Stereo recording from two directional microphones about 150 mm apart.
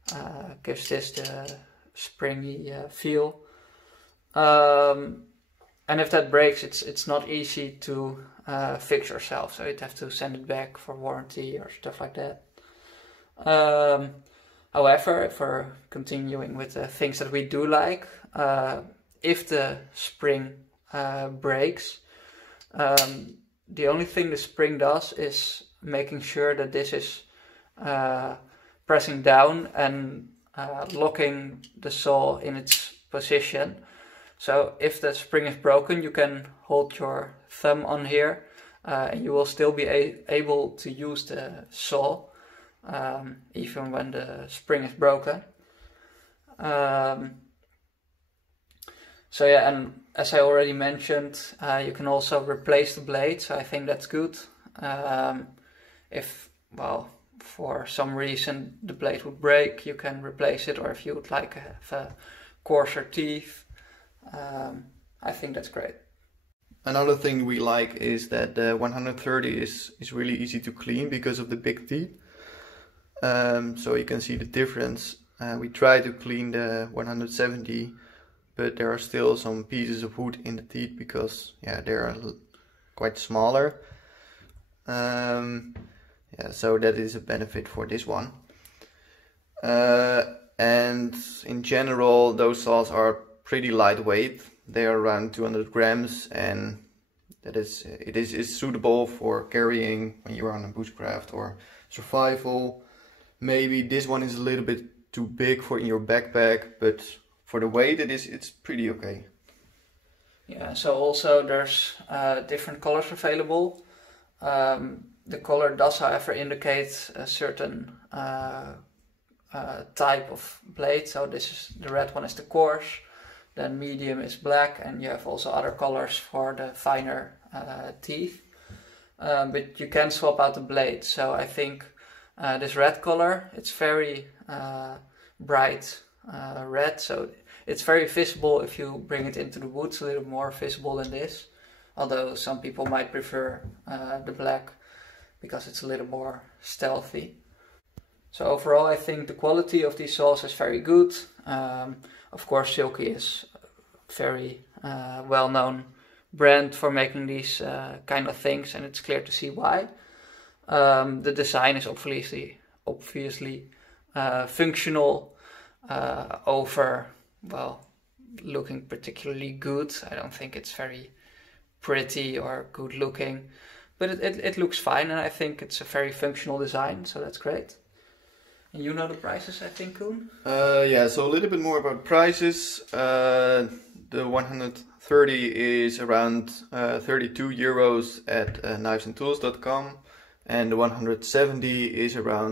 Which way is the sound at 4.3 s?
20° left (ahead or behind).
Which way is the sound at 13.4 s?
35° left (ahead or behind).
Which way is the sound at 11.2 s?
25° left (ahead or behind).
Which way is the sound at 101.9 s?
20° right (ahead or behind).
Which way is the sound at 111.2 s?
25° left (ahead or behind).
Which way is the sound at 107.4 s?
15° right (ahead or behind).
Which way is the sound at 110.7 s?
45° left (ahead or behind).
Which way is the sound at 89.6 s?
15° right (ahead or behind).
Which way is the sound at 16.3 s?
20° left (ahead or behind).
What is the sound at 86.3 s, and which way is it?
Speech, 15° right (ahead or behind).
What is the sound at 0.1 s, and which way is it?
Speech, 15° left (ahead or behind).